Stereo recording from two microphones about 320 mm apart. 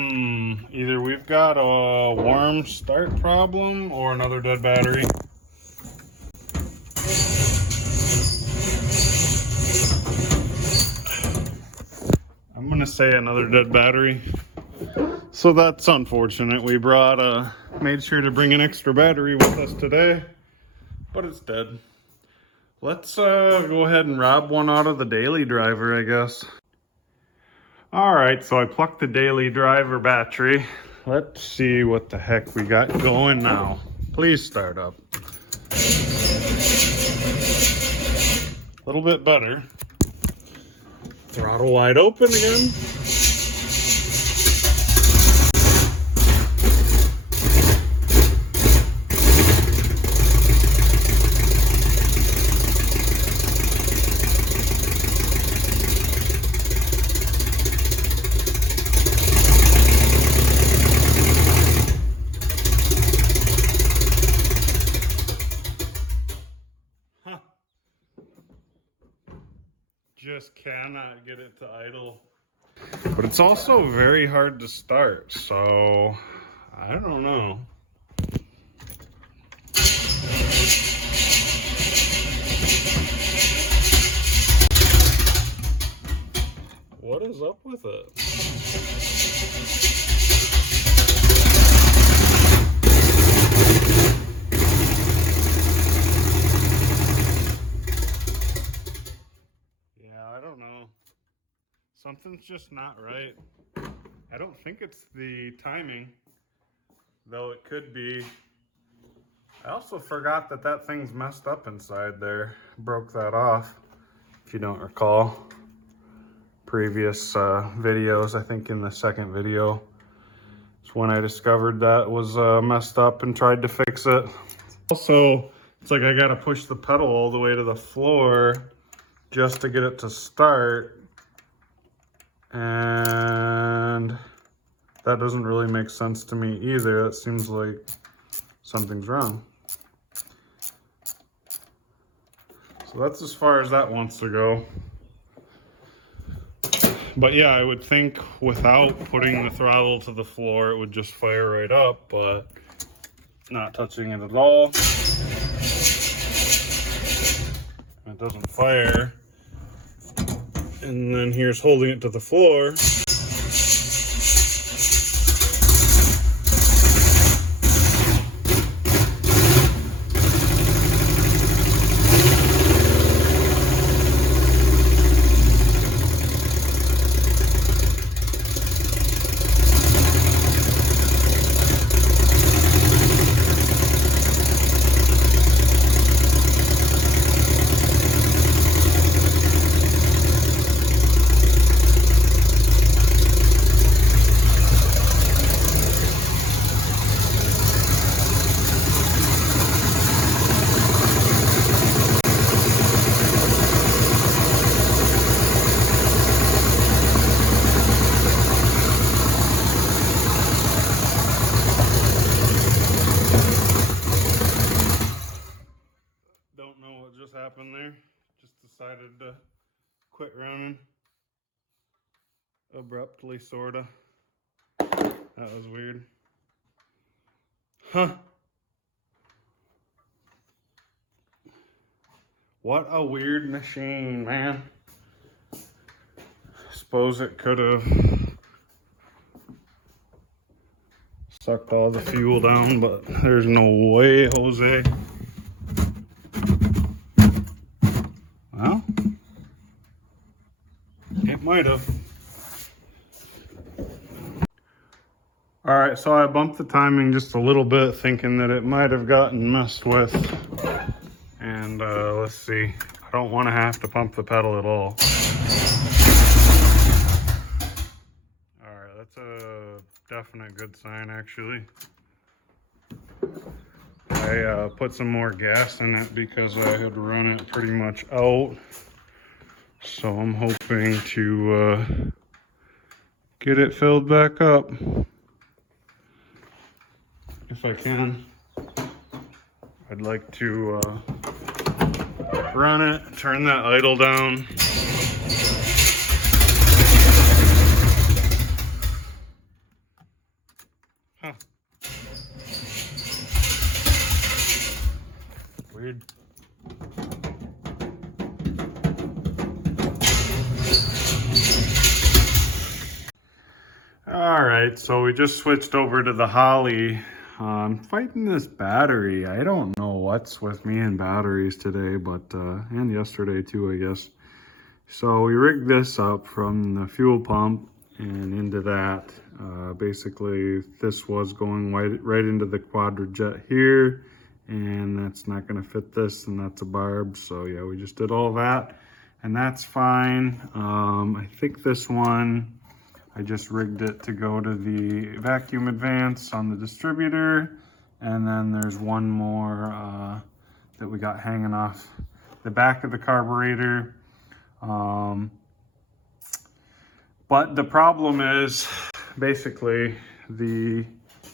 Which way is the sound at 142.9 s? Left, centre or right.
Centre.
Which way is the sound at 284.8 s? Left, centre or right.
Centre.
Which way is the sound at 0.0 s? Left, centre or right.
Centre.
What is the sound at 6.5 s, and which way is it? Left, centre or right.
Vehicle, centre.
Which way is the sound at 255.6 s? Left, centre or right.
Centre.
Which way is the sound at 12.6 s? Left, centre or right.
Right.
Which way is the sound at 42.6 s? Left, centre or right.
Centre.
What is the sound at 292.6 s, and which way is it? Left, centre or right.
Speech, centre.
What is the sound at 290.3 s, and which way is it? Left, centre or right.
Speech, centre.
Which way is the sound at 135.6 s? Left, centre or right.
Centre.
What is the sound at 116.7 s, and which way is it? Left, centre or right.
Speech, centre.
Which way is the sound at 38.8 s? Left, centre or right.
Centre.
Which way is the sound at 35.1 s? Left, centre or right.
Centre.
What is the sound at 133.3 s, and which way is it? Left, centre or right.
Speech, centre.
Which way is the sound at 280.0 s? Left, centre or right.
Centre.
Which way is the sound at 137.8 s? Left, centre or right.
Left.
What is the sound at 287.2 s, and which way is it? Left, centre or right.
Speech, centre.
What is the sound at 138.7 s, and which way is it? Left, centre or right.
Speech, centre.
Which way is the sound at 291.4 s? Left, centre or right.
Centre.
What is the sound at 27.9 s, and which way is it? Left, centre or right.
Speech, centre.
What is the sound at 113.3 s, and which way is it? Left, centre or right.
Speech, centre.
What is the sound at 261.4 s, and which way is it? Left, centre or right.
Speech, centre.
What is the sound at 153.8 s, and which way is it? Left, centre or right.
Speech, centre.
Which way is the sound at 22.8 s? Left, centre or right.
Centre.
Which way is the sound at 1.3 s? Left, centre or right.
Centre.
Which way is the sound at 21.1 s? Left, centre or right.
Centre.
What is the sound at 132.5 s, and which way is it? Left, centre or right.
Typing, centre.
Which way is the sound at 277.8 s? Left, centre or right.
Centre.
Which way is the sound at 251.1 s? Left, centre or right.
Right.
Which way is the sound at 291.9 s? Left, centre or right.
Centre.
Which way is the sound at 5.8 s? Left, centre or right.
Centre.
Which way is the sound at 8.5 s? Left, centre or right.
Centre.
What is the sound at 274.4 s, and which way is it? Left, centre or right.
Speech, centre.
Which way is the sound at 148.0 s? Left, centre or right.
Right.